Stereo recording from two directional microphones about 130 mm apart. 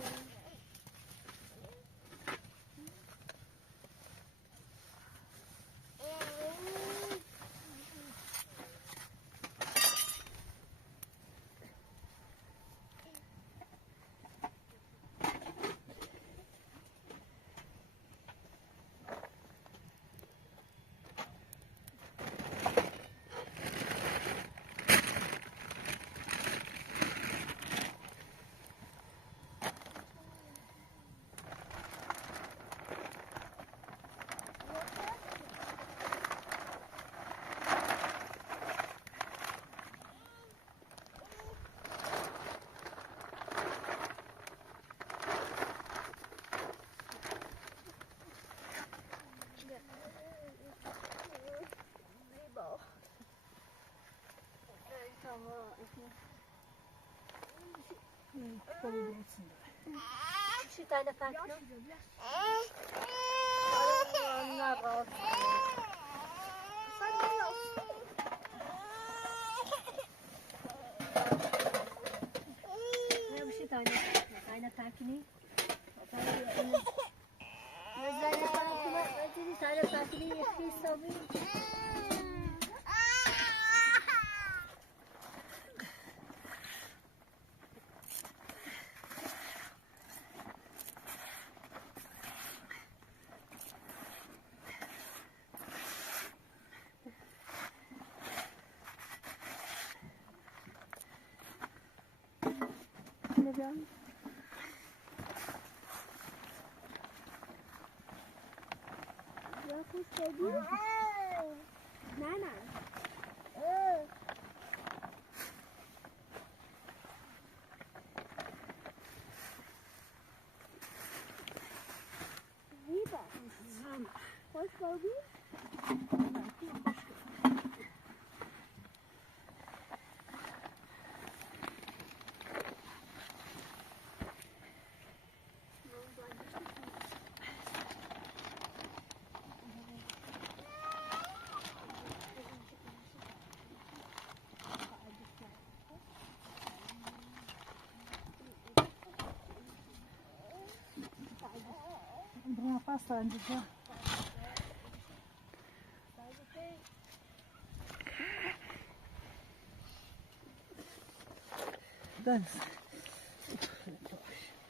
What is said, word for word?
Şu tane farklı. Onlar var. Sen ne olsun? Ne bir şey tane? Tane takini. Gözlerine takine. Öteki tane takini yapıyorsa bir. Neden? Ya kuş geliyor. Nana. Viva. Hoş geldin. Uma passagem já. Dança.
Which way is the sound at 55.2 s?
Centre (ahead or behind).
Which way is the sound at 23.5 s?
90° right.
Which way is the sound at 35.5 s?
15° left (ahead or behind).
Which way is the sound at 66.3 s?
Centre (ahead or behind).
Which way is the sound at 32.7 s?
5° right (ahead or behind).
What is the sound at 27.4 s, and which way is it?
Crushing, 90° right.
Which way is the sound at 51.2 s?
Centre (ahead or behind).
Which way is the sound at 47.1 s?
Centre (ahead or behind).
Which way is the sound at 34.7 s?
20° left (ahead or behind).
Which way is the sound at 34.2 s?
Centre (ahead or behind).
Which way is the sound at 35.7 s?
Centre (ahead or behind).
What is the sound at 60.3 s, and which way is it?
A child's voice, centre (ahead or behind).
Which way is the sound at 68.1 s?
25° right (ahead or behind).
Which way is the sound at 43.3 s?
Centre (ahead or behind).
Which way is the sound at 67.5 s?
5° right (ahead or behind).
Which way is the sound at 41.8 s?
30° left (ahead or behind).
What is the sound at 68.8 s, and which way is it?
Baby cry, 5° right (ahead or behind).